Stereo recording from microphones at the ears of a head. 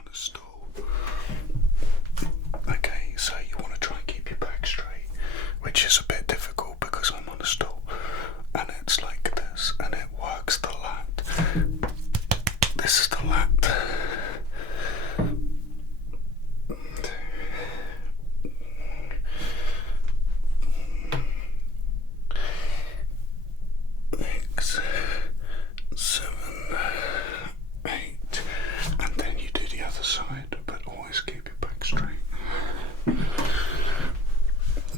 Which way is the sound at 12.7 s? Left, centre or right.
Left.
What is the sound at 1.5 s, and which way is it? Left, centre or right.
Whispering, left.